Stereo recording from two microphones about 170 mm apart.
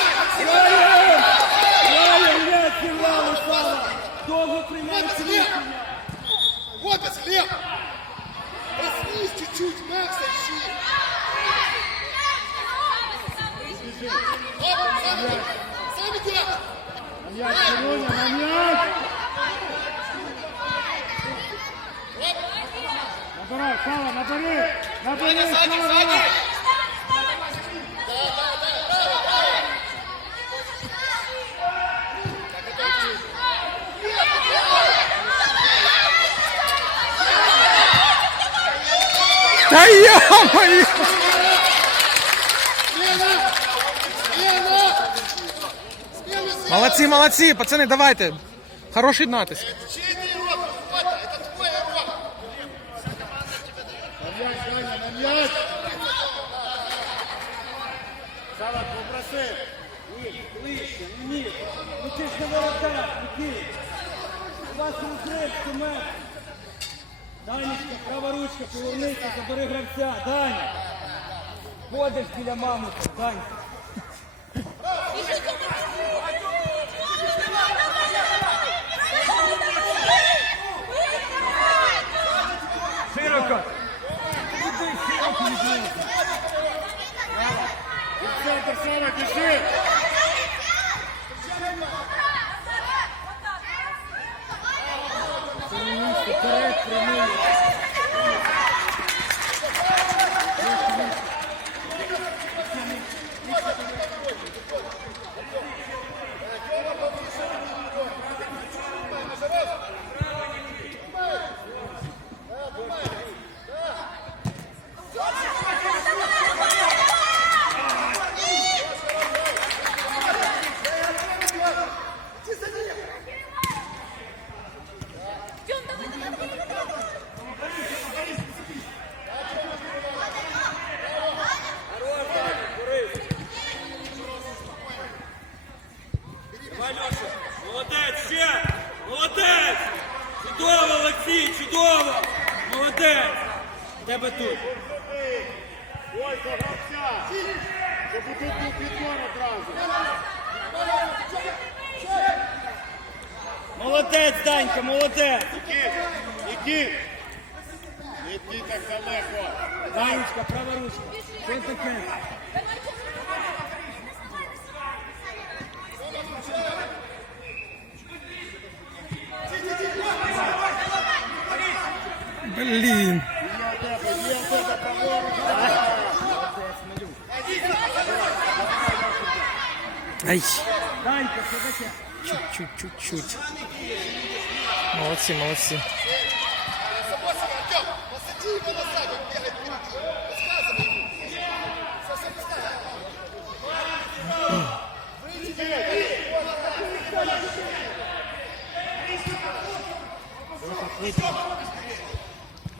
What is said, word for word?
Довго приймається рішення. Хлопець, Глеб! Проснись чуть-чуть, Макса, ищи! Сами делай! На мяч, Вероня, на мяч! Набирай, Сава, набери! Набери, Сава! Да ё-моё! Молодцы, молодцы, пацаны, давайте. Хороший натиск. Сава, попроси. Ближче, ні. Ну ти ж не воротар, Нікіт. У вас розрив, Тимер. Данечка, права ручка, повернися, забери гравця. Даня. Ходиш біля мамука, Даня. Широко. Іди, широко відбувся. Центр, Сава, піши. Вперед, прямий. Молодець, ще! Молодець! Чудово, Олексій, чудово! Молодець! Тебе тут! Ой, загравця! Щоб тут був підбор одразу! Молодець, Данька, молодець! Нікіт! Нікіт! Нікіт так далеко! Данечка, права ручка! Що таке? Блин. Ай. Чуть-чуть, чуть-чуть. Молодцы, молодцы.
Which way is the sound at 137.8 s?
40° left (ahead or behind).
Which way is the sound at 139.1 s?
40° left (ahead or behind).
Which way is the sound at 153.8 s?
50° left (ahead or behind).